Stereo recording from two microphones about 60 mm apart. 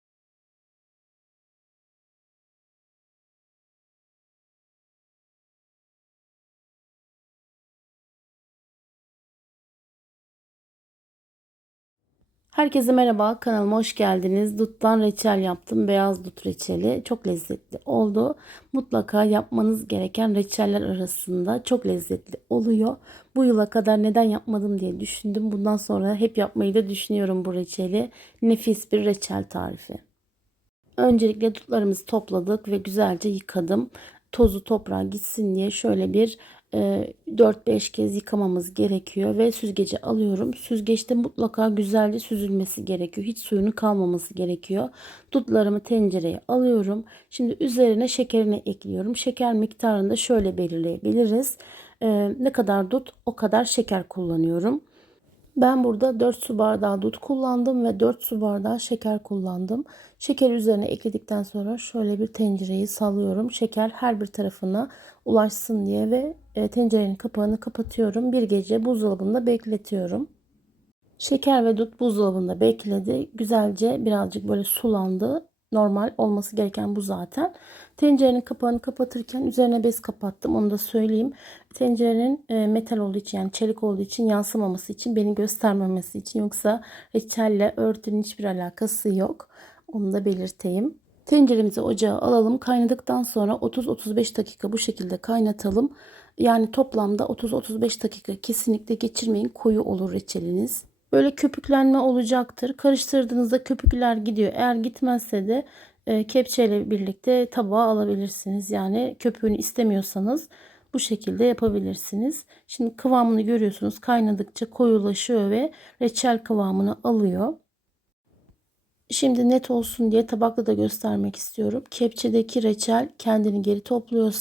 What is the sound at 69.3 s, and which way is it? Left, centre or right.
Speech, right.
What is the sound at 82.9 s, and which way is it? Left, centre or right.
A woman's voice, right.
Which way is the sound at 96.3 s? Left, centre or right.
Right.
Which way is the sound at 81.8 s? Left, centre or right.
Right.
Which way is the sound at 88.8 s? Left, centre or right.
Right.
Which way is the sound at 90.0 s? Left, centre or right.
Right.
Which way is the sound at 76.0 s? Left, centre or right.
Right.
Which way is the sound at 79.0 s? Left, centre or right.
Right.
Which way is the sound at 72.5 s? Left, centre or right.
Right.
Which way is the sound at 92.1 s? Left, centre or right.
Right.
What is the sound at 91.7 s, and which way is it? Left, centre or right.
Speech, centre.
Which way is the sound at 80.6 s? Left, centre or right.
Right.